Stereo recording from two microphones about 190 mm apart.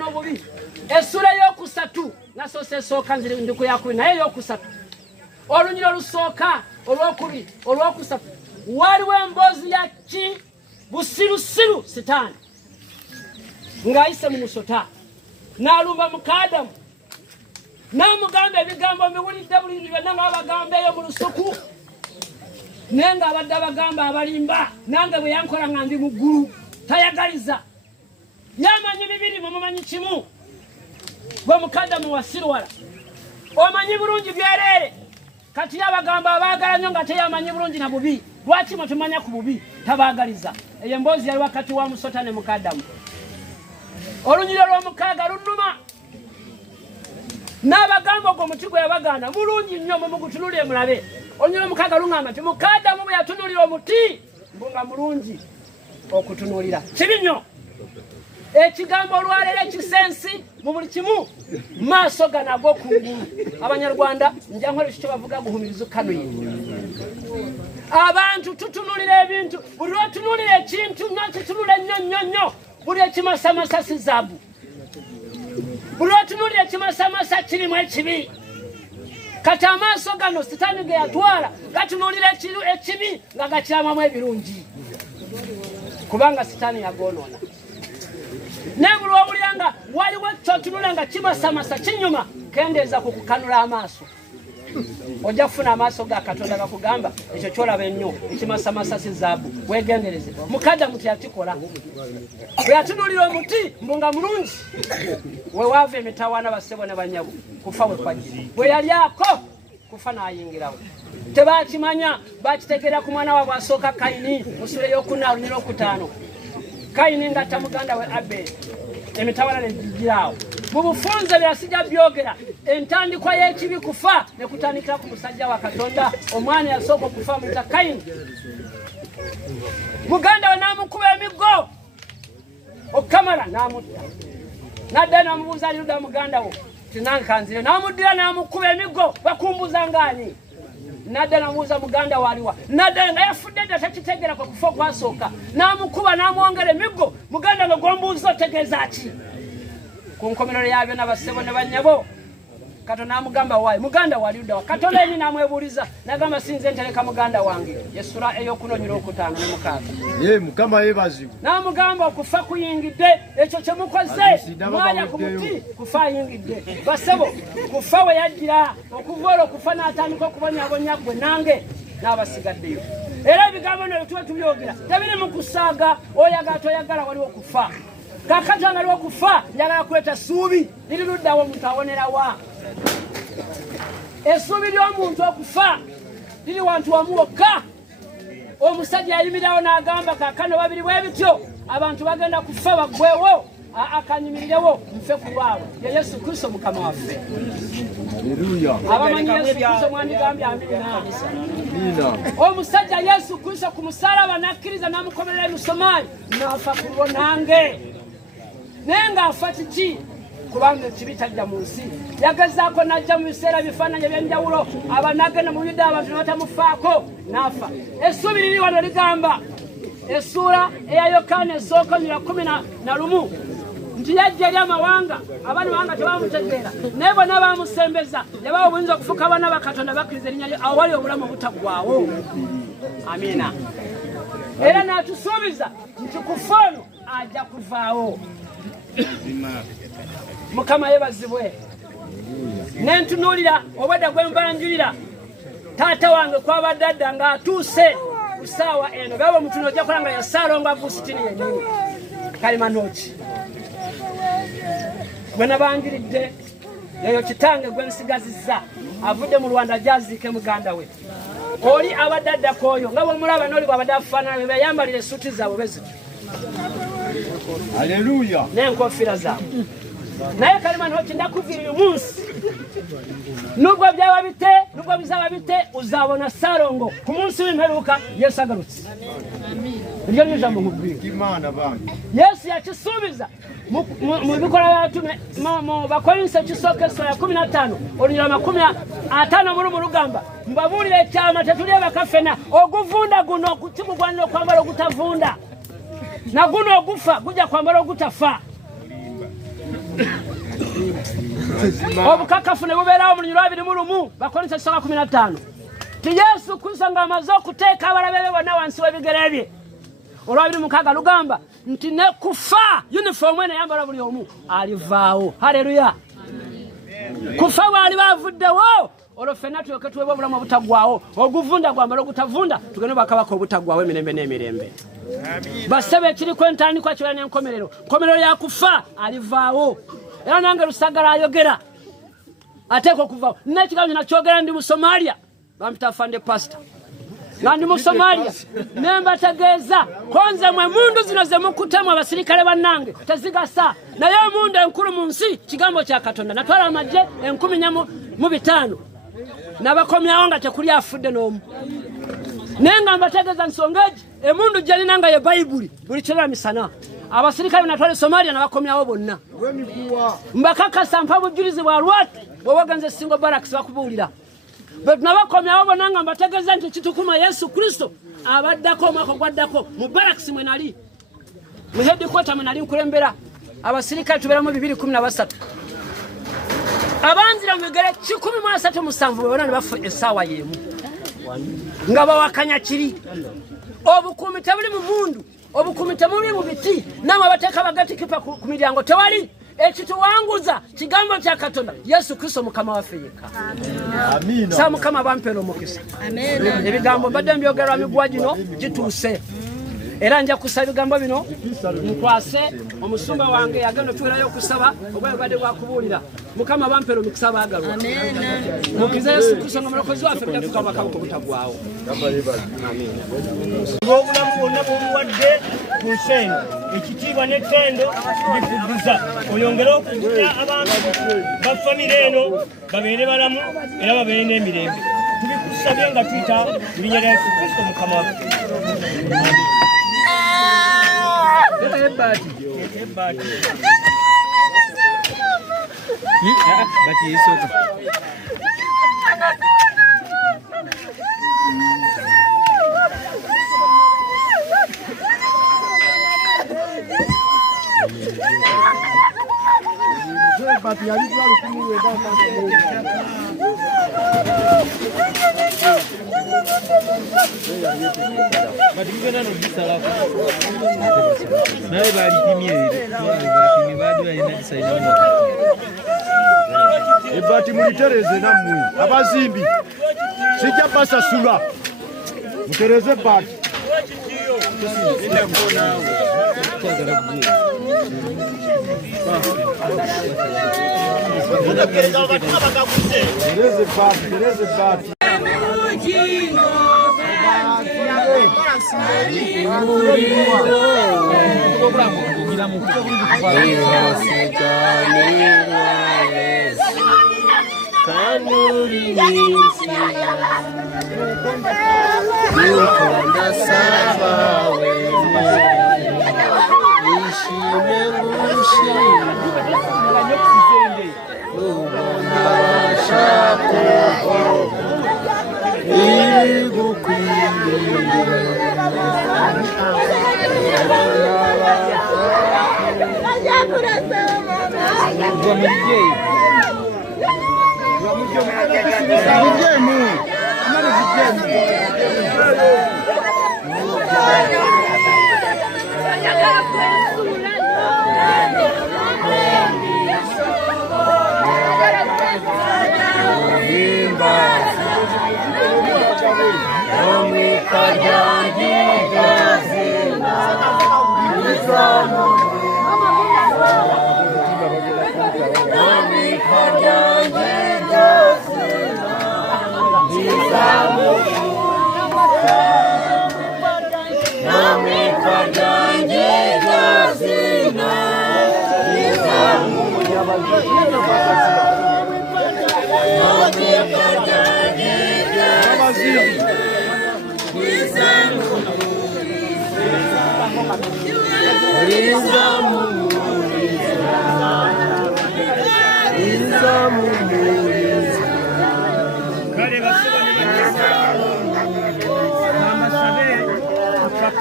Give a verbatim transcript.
obubi essula y'okusatu nasose sooka nzire ndiku yakuli naye y'okusatu olunyiro lusooka olwokubiri olwokusatu waliwo emboozi ya ki busirusiru sitaani ng'ayise mu musota n'alumba mukaadamu n'amugamba ebigambo mbiwulidde bulungi byonna ng'abagamba eyo mu lusuku naye ng'abadde abagamba abalimba nange bwe yankola nga ndi mu ggulu tayagaliza yamanyi bibiri mumumanyi kimu gwe mukaadamu wa Sirwala omanyi bulungi byereere kati yabagamba abaagala nnyo nga teyamanyi bulungi na bubi lwaki mwe tumanya ku bubi tabaagaliza eyo emboozi yali wakati wa musota ne mukaadamu olunyiro lw'omukaaga lunnuma n'abagamba ogwo omuti gwe yabagaana mulungi nnyo mumugutunulire mulabe olunyiro lw'omukaaga luŋŋamba nti mukaadamu bwe yatunulira omuti mbunga mulungi okutunulira kibi nnyo ekigambo olwaleero ekisensi mu buli kimu maaso gano ag'okungulu abanyarwanda nja nkola ekyo bavuga guhumiriza kanuye abantu tutunulira ebintu buli lwotunulira ekintu nakitunula nnyo nnyo nnyo buli ekimasamasa si zaabu buli lwotunulira ekimasamasa kirimu ekibi kati amaaso gano sitaani ge yatwala gatunulira ekibi nga gakiramamu ebirungi kubanga sitaani yagoonoona naye buli wawuliranga waliwo kyotunula nga kimasamasa kinyuma kendeeza ku kukanula amaaso ojja kufuna amaaso ga Katonda gakugamba ekyo kyolaba ennyo ekimasamasa si zaabu wegendereze mukaadamu teyakikola bwe yatunulira omuti mbunga mulungi we waava emitawaana bassebo ne banyabu kufa we kwajja bwe yalyako kufa n'ayingirawo tebakimanya bakitegeera ku mwana waabwe asooka Kayini musula ey'okuna olunyiro okutaano Kayini ngatta muganda we Aberi emitawaana ne gigiraawo mu bufunze byasijja byogera entandikwa y'ekibi kufa ne kutandikira ku musajja wa Katonda omwana yasooka okufa muyita Kayini muganda we n'amukuba emiggo okukamala n'amutta n'adda n'amubuuza aliruda muganda wo tinange kanzire n'amuddira n'amukuba emiggo bakumbuza ngaani n'adda n'amubuuza muganda we aliwa n'adda nga yafudde dda takitegeera kwe kufa okwasooka n'amukuba n'amwongera emiggo muganda we gw'ombuuza otegeeza ki ku nkomerero yabyo n'abassebo ne bannyabo Katonda n'amugamba waayi muganda we alirudawa Katonda yennyini n'amwebuuliza n'agamba sinze ntereka muganda wange essula ey'okunoonyera okutaano ne mukaaga ye Mukama yeebazibwe n'amugamba okufa kuyingidde ekyo kye mukoze mwalya ku muti kufa yingidde basebo kufa we yajjira okuvola okufa n'atandika okubonyabonya gwe nange n'abasigaddeyo era ebigambo bino tuba tubyogera tebiri mu kusaaga oyagala toyagala waliwo okufa kakati nga waliwo okufa njagala kuleeta ssuubi liri luddawo omuntu awonerawa essuubi ly'omuntu okufa liri wantu wamu wokka omusajja yayimirirawo n'agamba kaakano babiri bwe bityo abantu bagenda kufa baggwewo akanyimirirewo nfe ku lwabwe ye Yesu Kristo mukama waffe abamanyi Yesu Kristo mwandigambye amina omusajja Yesu Kristo ku musalaba n'akkiriza n'amukomerera emisomali n'afa ku lwo nange naye ng'afa kiki kubanga ekibi tajja mu nsi yagezaako n'ajja mu biseera bifaananyi eby'enjawulo abanagenda mu Yuda abantu ne batamufaako n'afa essuubi liri wano ligamba essuula eya Yokaana esooka nnyira kumi na lumu nti yajja eri amawanga abaana bawanga tebamutegeera naye bonna bamusembeza yabawa obuyinza okufuuka abaana ba Katonda bakkiriza erinnya lye awo wali obulamu obutaggwaawo amiina era n'atusuubiza nti kufa ono ajja kuvaawo mukama yebazibwe nentunuulira obwedda gwe mbanjulira taata wange kwabadde adda ng'atuuse ku ssaawa eno baba omutuno ojja kola nga yasaalonga busitini yennyini kalimanooki gwe nabanjiridde eyo kitange gwe nsigazizza avudde mu Rwanda jaziike muganda we oli abadde addako oyo nga bw'omulaba n'oli bw'abadde afaanana be bayambalira essuuti zaabwe bezito aleluya n'enkofiira zaabwe naye kalimanooki ndakuviira uyu munsi nubwo byaba bite nubwo bizaba bite uzabona Sarongo ku munsi w'imperuka Yesu agarutse iryo ni ijambo nkubwira Yesu yakisuubiza mu bikora byatume mu Bakorinso kisooka essula ya kumi na ttaano olunyira makumi ataano mu Lugamba mbabuulira ekyama tetulye bakafena oguvunda guno kukimugwanira okwambala ogutavunda na guno ogufa gujja kwambala ogutafa obukakafu ne bubeerawo mu lunyira abiri mu lumu Bakorinso kisooka kumi na ttaano ti Yesu Kristo ng'amaze okuteeka abalabe be bonna wansi w'ebigere bye olwabiri mukaaga lugamba nti ne kufa uniform ene yambala buli omu alivaawo. Haleluya. Kufa bali bavuddewo olwo ffenna tulyoke tuweebwa obulamu obutagwawo oguvunda gwambala ogutavunda tugende bakabaka obutagwawo emirembe n'emirembe. Basebe ekiri kwentandikwa kirala n'enkomerero nkomerero ya kufa alivaawo era nange Lusagala ayogera ateeka okuvaawo. Nina ekigambo nakyogera ndi mu Somalia bampita afande pastor nga ndi mu Somalia nembategeeza konze mwe mundu zino ze mukutemu abasirikale bannange tezigasa naye omundu enkulu mu nsi kigambo kya Katonda. Natwala amagye enkumi nnya mu bitaano n'abakomyawo nga tekuli afudde n'omu naye nga mbategeeza nsonga egi emundu gye nina nga ye Bayibuli buli kirala misana. Abasirikale natwala Somalia n'abakomyawo bonna mbakakasa mpa bujulizi bwa lwatu bw'obagenze single barracks bakubuulira but nabakomyawo bonna nga mbategeeza nti kitukuma Yesu Kristo abaddako omwaka gwaddako mu barracks mwe nali mu headquarter mwe nali nkulembera abasirikale tubeera mu bibiri kumi na basatu abanzira mu bigere kikumi mu asatu musanvu bonna ne bafa essaawa y'emu nga bawakanya kiri obukuumi tebuli mu mundu obukuumi temuli mu biti namwe abateeka bagati kipa ku miryango tewali. Ekituwanguza kigambo kya Katonda Yesu Kristo mukama waffe yekka. Amina. Sa mukama bampera omukisa. Amen. Ebigambo mbadde mbyogerwa migwa gino gituuse. Era nja kusaba ebigambo bino nkwase omusumba wange yagenda tuwerayo okusaba obwe badde bwakubuulira mukama bampera omukisa baagalwa. Amen. Mukiza Yesu Kristo nga mulokozi waffe byatuka bakabako butagwawo. Amen. Obulamu bwonna bw'omuwadde ku nsengo ekitiibwa n'ettendo bikudduza oyongere okuguta abantu ba famire eno babeere balamu era babeere n'emirembe. Tubikusabye nga tuyita mu linnya lya Yesu Kristo mukama waffe. Everybody. Everybody. But he is okay. But he is But you cannot be salad. Nobody give me a but military namwe abazimbi sijja basasula mutereze bat Kanuri nisira Yukonda saba weme Nishime ngushima Ubona shako Igu kwili Ubona Vijemu, amare vijemu. Kale basebo ne banyesa amasabe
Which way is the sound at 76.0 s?
Centre (ahead or behind).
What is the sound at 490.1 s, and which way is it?
Speech, 65° left (ahead or behind).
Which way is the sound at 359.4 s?
60° left (ahead or behind).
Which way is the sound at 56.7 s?
10° right (ahead or behind).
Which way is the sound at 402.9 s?
45° right (ahead or behind).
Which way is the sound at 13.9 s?
30° left (ahead or behind).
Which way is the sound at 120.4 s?
35° right (ahead or behind).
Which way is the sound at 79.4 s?
Centre (ahead or behind).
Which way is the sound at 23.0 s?
50° left (ahead or behind).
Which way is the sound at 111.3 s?
5° left (ahead or behind).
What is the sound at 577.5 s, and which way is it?
Battle cry, 70° left (ahead or behind).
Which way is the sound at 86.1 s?
Centre (ahead or behind).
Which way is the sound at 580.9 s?
65° left (ahead or behind).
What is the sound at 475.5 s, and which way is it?
Speech, 40° right (ahead or behind).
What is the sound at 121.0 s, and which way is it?
Speech, 35° right (ahead or behind).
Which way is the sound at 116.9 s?
10° left (ahead or behind).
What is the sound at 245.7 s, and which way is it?
Speech, 10° right (ahead or behind).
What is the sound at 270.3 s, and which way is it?
Speech, centre (ahead or behind).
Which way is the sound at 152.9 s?
5° left (ahead or behind).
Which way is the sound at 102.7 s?
Centre (ahead or behind).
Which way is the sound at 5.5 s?
5° left (ahead or behind).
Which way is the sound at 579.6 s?
65° left (ahead or behind).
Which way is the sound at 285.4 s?
Centre (ahead or behind).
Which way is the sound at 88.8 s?
Centre (ahead or behind).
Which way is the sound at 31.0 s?
30° left (ahead or behind).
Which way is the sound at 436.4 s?
45° right (ahead or behind).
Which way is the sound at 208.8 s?
20° right (ahead or behind).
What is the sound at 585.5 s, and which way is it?
Choir, 40° right (ahead or behind).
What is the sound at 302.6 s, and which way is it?
Speech, 10° right (ahead or behind).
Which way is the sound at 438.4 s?
Centre (ahead or behind).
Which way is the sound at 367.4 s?
45° right (ahead or behind).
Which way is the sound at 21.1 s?
20° left (ahead or behind).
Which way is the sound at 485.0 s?
65° left (ahead or behind).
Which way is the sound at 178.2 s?
10° right (ahead or behind).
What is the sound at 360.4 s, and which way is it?
Speech, 25° right (ahead or behind).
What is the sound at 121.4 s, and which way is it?
Speech, 10° left (ahead or behind).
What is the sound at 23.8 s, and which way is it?
Speech, 55° left (ahead or behind).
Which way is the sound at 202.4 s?
20° right (ahead or behind).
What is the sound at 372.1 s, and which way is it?
Speech, 30° right (ahead or behind).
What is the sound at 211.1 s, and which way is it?
A man's voice, 15° right (ahead or behind).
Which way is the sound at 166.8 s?
15° right (ahead or behind).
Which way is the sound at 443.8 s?
20° right (ahead or behind).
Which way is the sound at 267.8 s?
65° left (ahead or behind).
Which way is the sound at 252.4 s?
5° right (ahead or behind).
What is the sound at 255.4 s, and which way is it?
Speech, 15° right (ahead or behind).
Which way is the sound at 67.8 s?
Centre (ahead or behind).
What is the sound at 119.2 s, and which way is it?
Speech, 10° left (ahead or behind).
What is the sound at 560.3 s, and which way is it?
Chatter, 5° left (ahead or behind).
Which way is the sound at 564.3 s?
5° right (ahead or behind).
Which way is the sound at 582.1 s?
35° left (ahead or behind).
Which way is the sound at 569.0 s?
5° left (ahead or behind).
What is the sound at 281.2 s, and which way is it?
Speech, 70° left (ahead or behind).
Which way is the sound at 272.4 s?
65° left (ahead or behind).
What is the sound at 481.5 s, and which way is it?
Speech, 45° right (ahead or behind).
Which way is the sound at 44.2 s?
Centre (ahead or behind).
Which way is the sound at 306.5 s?
10° right (ahead or behind).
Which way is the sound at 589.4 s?
45° right (ahead or behind).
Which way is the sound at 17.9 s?
45° left (ahead or behind).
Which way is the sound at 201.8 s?
55° left (ahead or behind).